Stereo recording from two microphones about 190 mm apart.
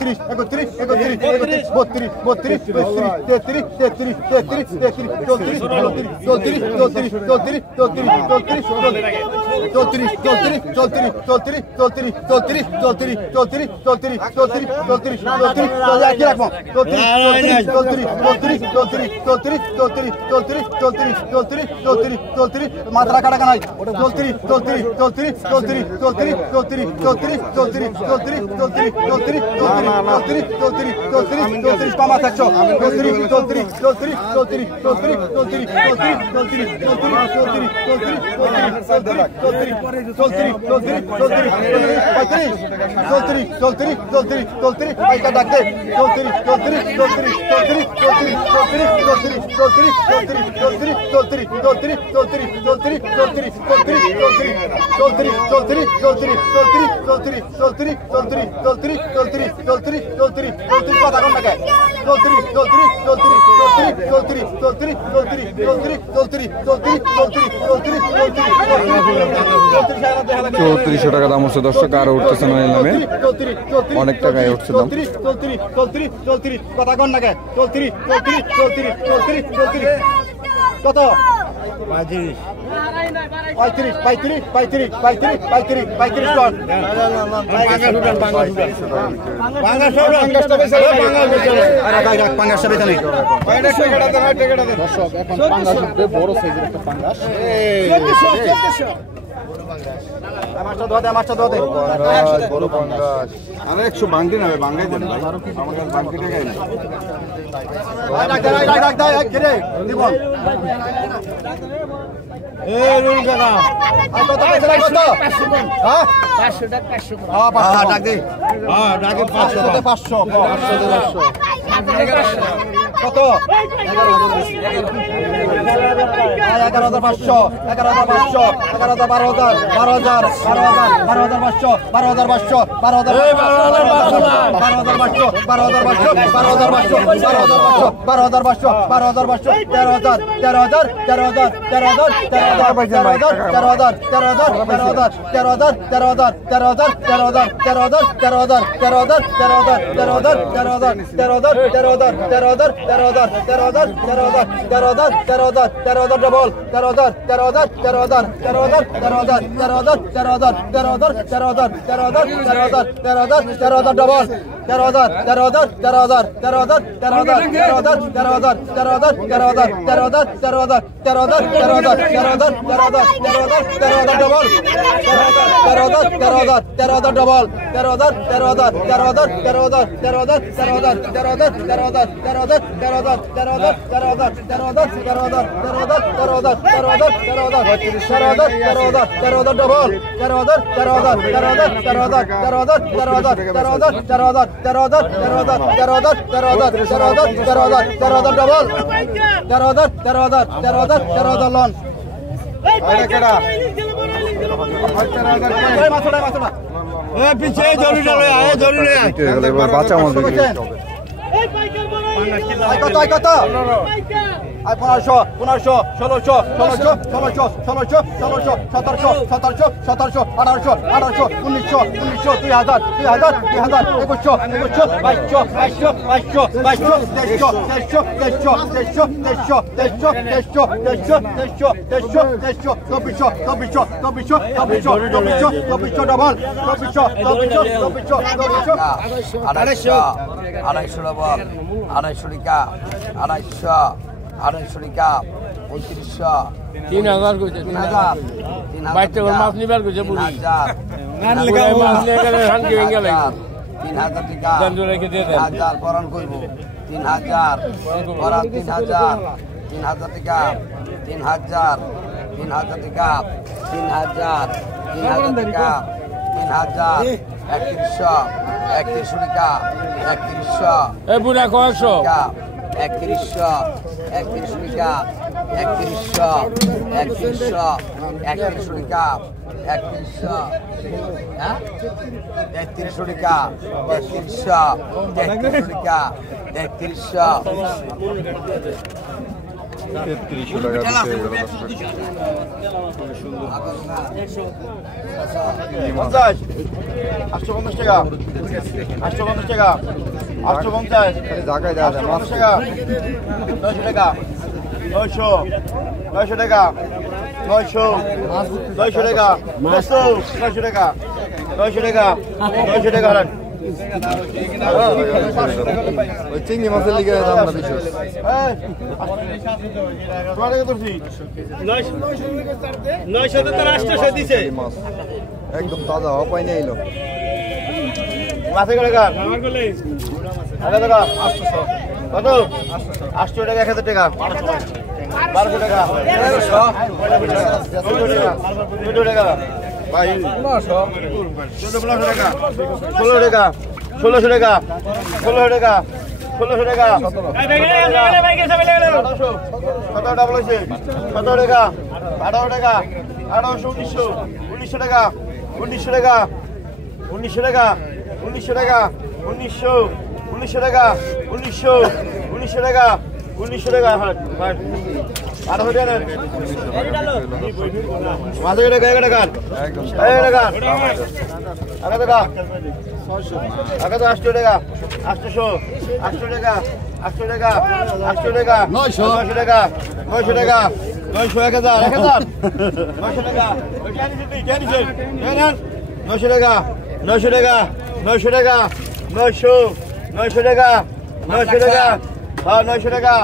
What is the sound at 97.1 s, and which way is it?
Speech, 40° right (ahead or behind).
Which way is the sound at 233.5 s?
10° left (ahead or behind).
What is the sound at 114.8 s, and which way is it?
Speech, 25° left (ahead or behind).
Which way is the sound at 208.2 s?
40° left (ahead or behind).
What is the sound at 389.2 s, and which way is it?
Speech, 15° left (ahead or behind).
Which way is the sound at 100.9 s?
10° left (ahead or behind).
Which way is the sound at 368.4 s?
25° left (ahead or behind).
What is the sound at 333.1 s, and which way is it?
Speech, 10° left (ahead or behind).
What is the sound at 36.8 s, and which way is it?
A man's voice, 65° right (ahead or behind).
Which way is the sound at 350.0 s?
20° left (ahead or behind).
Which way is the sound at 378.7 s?
30° left (ahead or behind).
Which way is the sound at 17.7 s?
20° left (ahead or behind).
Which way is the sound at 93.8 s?
40° left (ahead or behind).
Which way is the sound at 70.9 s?
20° right (ahead or behind).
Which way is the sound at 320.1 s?
25° left (ahead or behind).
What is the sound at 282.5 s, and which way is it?
A man's voice, 20° left (ahead or behind).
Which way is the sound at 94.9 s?
25° right (ahead or behind).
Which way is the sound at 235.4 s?
20° left (ahead or behind).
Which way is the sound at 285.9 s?
15° left (ahead or behind).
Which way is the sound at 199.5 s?
30° left (ahead or behind).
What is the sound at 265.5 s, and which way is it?
A man's voice, 10° left (ahead or behind).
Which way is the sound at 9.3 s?
65° right (ahead or behind).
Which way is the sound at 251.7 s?
30° right (ahead or behind).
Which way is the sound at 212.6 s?
20° left (ahead or behind).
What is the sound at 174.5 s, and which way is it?
Speech, 35° right (ahead or behind).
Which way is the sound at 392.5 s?
15° left (ahead or behind).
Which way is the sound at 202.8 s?
35° left (ahead or behind).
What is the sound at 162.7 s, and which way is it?
A man's voice, 25° left (ahead or behind).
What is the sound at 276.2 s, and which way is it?
Speech, 5° right (ahead or behind).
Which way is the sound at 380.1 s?
20° left (ahead or behind).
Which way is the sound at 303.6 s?
20° left (ahead or behind).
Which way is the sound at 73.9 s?
25° right (ahead or behind).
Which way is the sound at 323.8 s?
45° right (ahead or behind).